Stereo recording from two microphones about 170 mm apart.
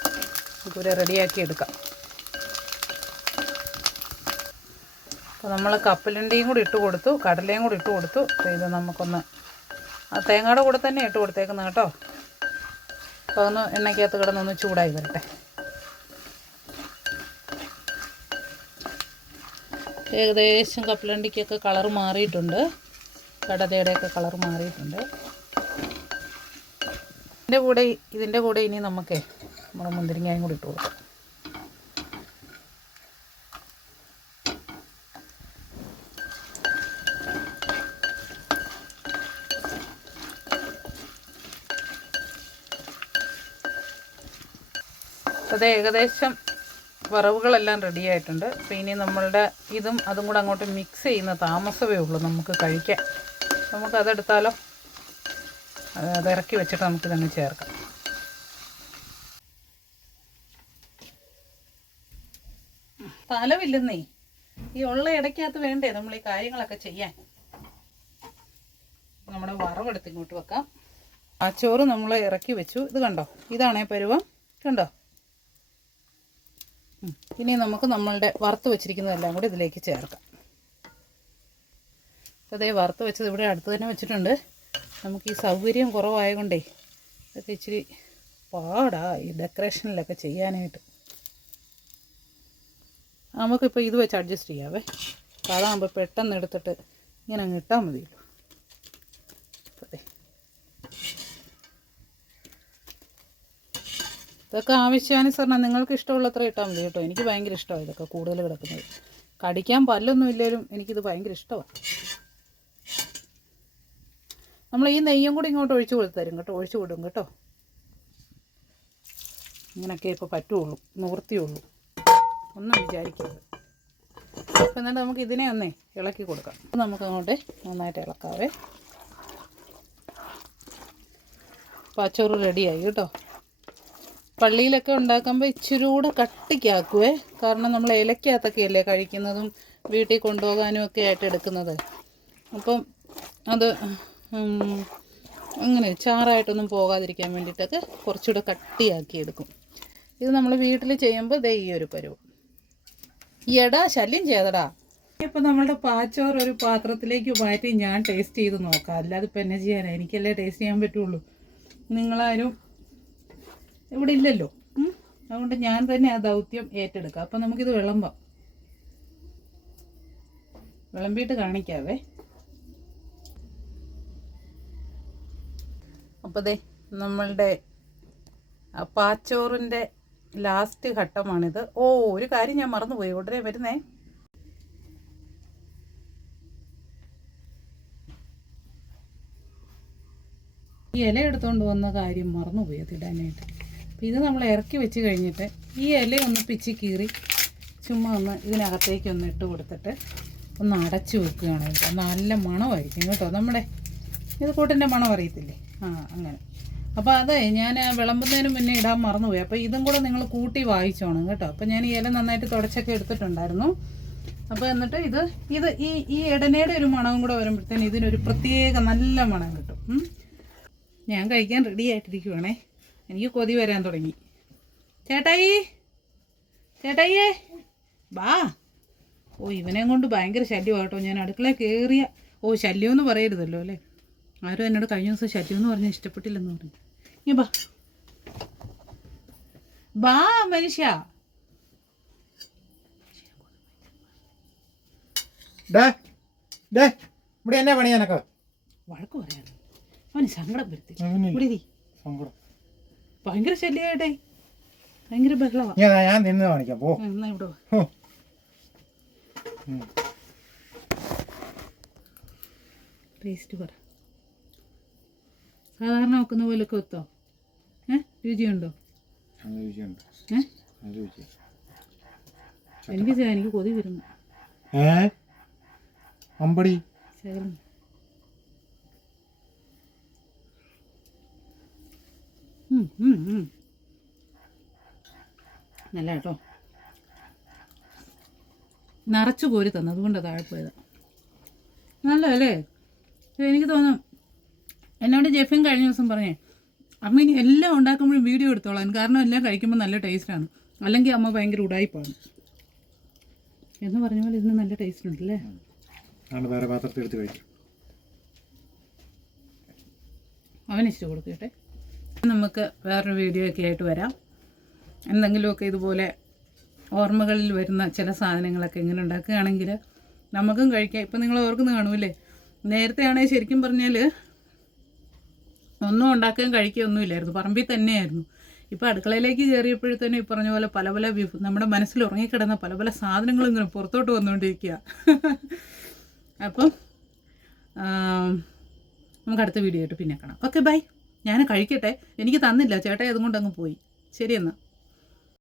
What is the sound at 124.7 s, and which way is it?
Speech, 15° right (ahead or behind).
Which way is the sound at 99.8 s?
15° right (ahead or behind).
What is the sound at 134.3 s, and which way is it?
Speech, 25° right (ahead or behind).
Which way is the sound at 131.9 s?
30° right (ahead or behind).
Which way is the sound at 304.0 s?
5° right (ahead or behind).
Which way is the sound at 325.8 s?
10° right (ahead or behind).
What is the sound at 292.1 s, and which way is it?
Speech, 10° right (ahead or behind).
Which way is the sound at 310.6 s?
5° right (ahead or behind).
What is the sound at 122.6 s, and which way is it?
Speech, 10° right (ahead or behind).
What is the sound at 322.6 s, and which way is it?
Speech, 10° right (ahead or behind).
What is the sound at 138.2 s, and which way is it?
A woman's voice, 25° right (ahead or behind).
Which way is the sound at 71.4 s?
15° right (ahead or behind).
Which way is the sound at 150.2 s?
20° right (ahead or behind).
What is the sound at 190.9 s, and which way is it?
Speech, 20° right (ahead or behind).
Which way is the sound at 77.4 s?
20° right (ahead or behind).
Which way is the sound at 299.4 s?
10° right (ahead or behind).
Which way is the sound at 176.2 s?
20° right (ahead or behind).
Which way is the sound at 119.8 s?
15° right (ahead or behind).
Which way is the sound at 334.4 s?
10° right (ahead or behind).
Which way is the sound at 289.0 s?
10° right (ahead or behind).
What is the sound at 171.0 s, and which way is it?
Speech, 10° right (ahead or behind).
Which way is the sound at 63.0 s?
5° right (ahead or behind).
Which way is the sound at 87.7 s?
15° right (ahead or behind).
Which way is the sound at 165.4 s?
10° right (ahead or behind).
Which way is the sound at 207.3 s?
25° right (ahead or behind).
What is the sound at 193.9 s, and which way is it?
Speech, 20° right (ahead or behind).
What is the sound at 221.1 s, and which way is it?
Speech, 5° right (ahead or behind).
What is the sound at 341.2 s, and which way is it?
Speech, 10° right (ahead or behind).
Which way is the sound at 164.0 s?
10° right (ahead or behind).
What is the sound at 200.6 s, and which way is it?
Speech, 25° right (ahead or behind).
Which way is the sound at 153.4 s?
20° right (ahead or behind).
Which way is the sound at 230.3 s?
Centre (ahead or behind).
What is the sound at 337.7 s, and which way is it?
Speech, 10° right (ahead or behind).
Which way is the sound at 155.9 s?
15° right (ahead or behind).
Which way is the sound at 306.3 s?
55° left (ahead or behind).